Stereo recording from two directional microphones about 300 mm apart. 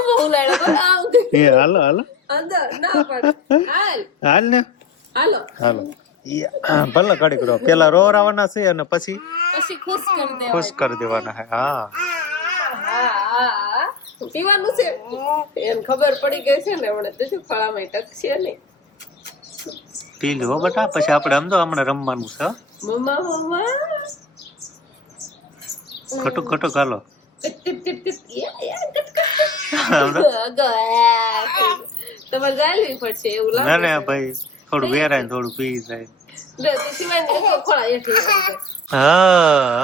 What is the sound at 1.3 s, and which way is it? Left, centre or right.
Speech, left.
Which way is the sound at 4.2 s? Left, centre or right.
Left.